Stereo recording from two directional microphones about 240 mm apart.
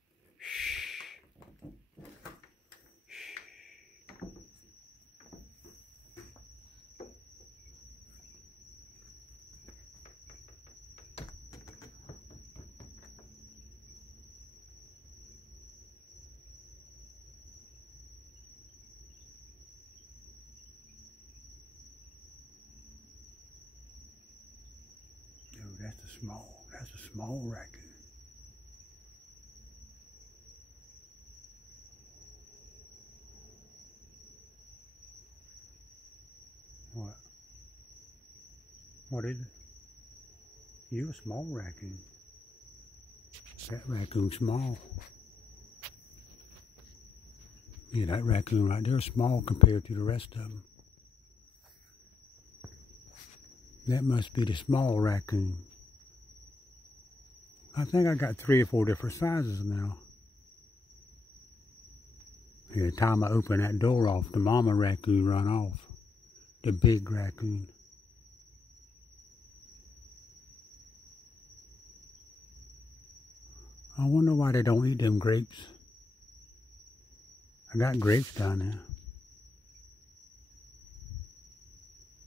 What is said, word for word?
That's a small, that's a small raccoon. What? What is it? You're a small raccoon. That raccoon's small. Yeah, that raccoon right there is small compared to the rest of them. That must be the small raccoon. I think I got three or four different sizes now. Every time I open that door off, the mama raccoon run off. The big raccoon. I wonder why they don't eat them grapes. I got grapes down there.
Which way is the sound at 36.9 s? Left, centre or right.
Centre.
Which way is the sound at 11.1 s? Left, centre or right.
Centre.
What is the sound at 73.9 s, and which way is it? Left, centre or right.
A man's voice, centre.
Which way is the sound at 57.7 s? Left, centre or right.
Centre.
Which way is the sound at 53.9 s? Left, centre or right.
Centre.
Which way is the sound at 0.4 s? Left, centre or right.
Centre.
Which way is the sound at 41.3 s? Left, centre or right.
Centre.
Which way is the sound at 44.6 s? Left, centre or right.
Left.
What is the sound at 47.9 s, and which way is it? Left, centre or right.
Speech, left.